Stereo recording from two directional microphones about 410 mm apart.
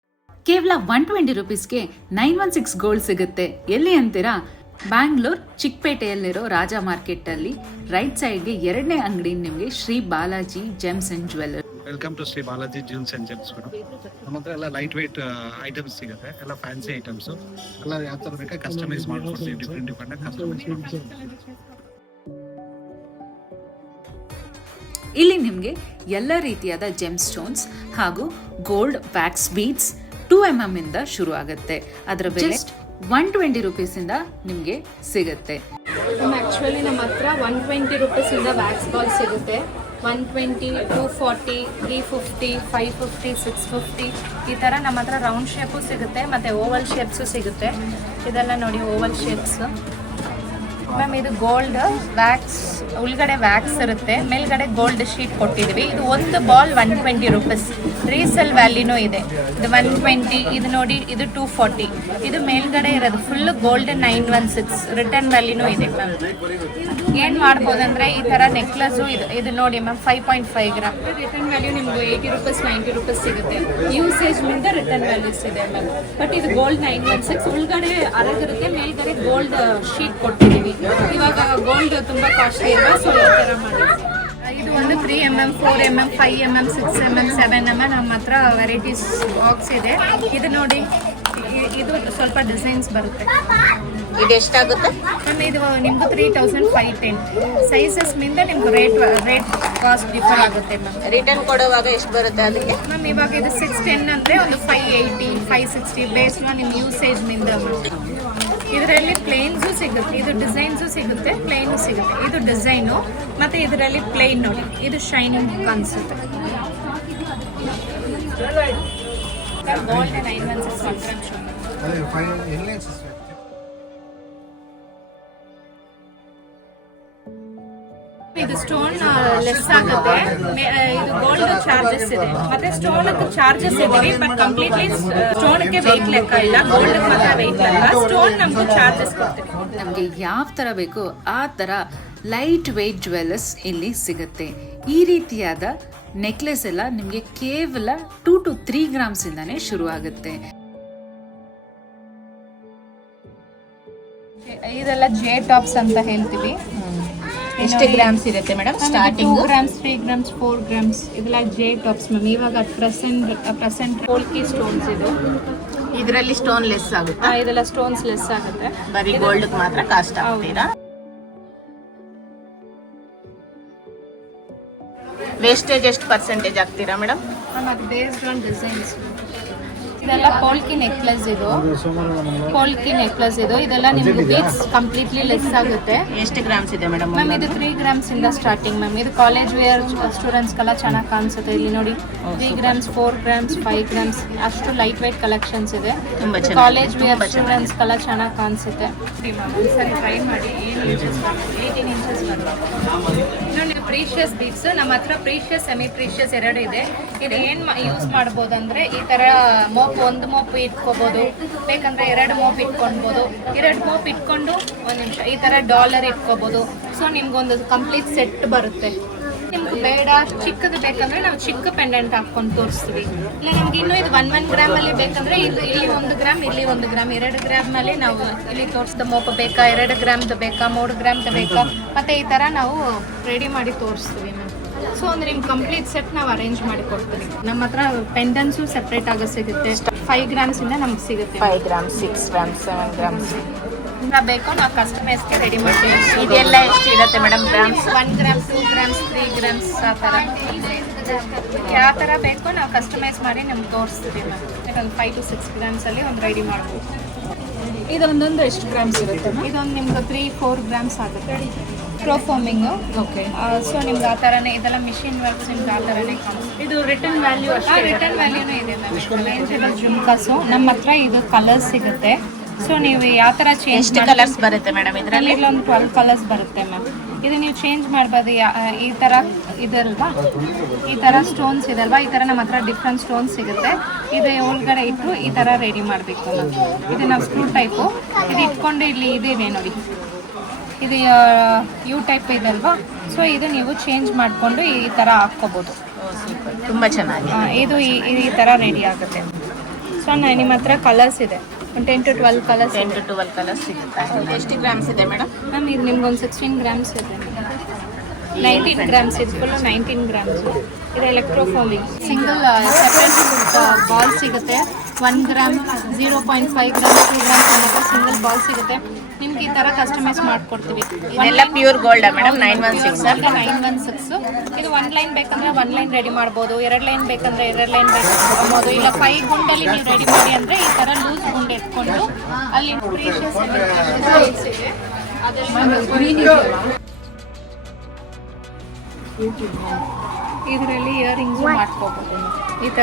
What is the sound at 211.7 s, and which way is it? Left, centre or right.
Speech, right.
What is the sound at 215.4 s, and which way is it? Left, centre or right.
Speech, right.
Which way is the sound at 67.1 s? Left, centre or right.
Centre.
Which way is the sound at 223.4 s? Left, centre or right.
Centre.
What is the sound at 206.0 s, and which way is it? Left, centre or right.
Speech, right.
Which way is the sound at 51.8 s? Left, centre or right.
Centre.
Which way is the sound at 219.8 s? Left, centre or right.
Centre.